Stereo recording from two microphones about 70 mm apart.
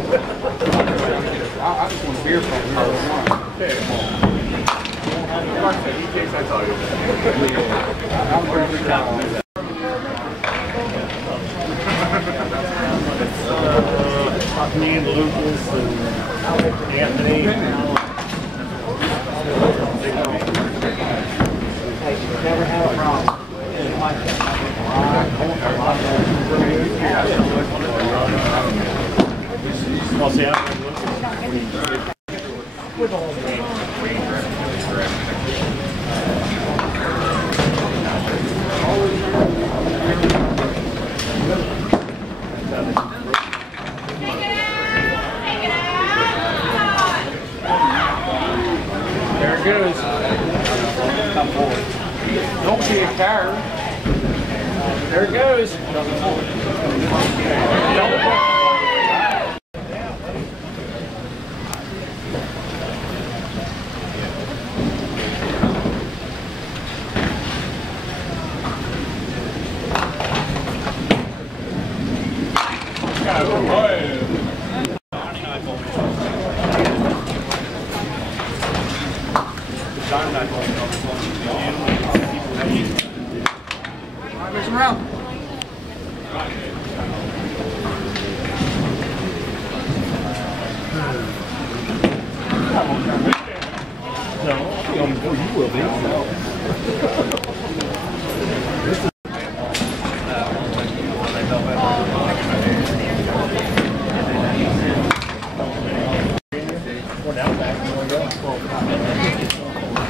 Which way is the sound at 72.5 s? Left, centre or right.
Centre.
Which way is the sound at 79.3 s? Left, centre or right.
Centre.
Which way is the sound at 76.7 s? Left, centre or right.
Centre.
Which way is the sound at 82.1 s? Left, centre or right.
Centre.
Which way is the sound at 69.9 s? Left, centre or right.
Centre.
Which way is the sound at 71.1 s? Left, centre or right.
Centre.